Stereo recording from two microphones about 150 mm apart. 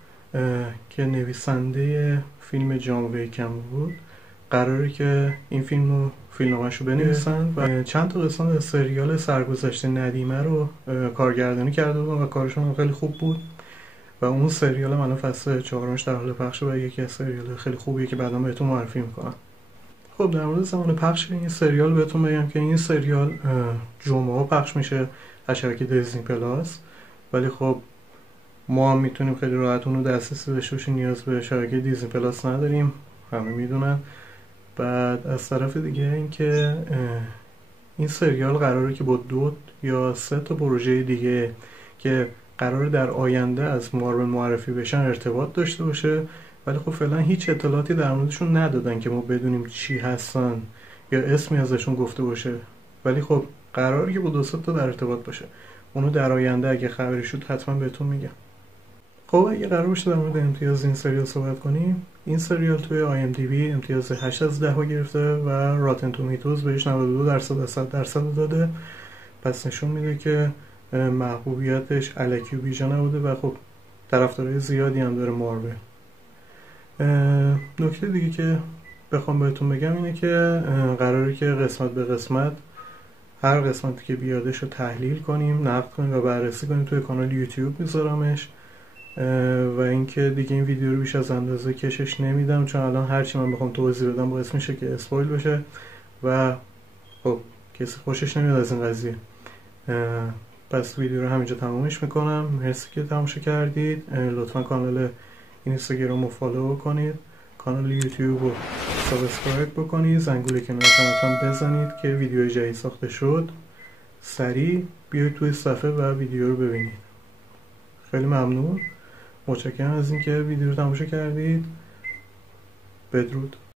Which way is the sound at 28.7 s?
10° right (ahead or behind).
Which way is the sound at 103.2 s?
15° right (ahead or behind).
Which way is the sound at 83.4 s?
15° right (ahead or behind).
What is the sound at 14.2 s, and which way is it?
Speech, 10° right (ahead or behind).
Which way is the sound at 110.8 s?
Centre (ahead or behind).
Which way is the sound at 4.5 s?
10° right (ahead or behind).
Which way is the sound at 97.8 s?
15° right (ahead or behind).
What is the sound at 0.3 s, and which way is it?
Speech, 10° right (ahead or behind).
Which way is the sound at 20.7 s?
10° right (ahead or behind).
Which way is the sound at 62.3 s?
15° right (ahead or behind).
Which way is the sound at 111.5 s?
10° right (ahead or behind).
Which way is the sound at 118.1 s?
15° right (ahead or behind).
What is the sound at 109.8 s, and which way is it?
Speech, 15° right (ahead or behind).